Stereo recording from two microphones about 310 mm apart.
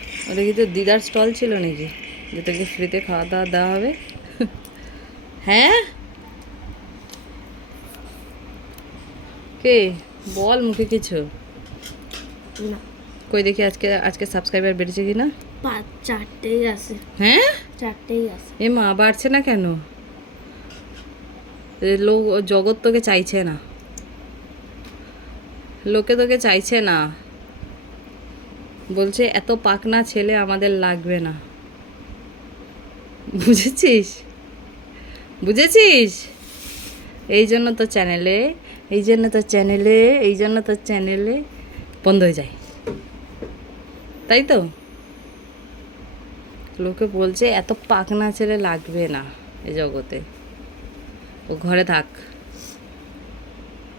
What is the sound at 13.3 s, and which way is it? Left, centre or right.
Speech, right.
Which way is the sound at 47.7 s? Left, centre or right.
Right.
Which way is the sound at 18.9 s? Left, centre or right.
Right.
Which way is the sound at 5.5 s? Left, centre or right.
Right.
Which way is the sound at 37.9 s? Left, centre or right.
Right.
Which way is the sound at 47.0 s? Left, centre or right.
Right.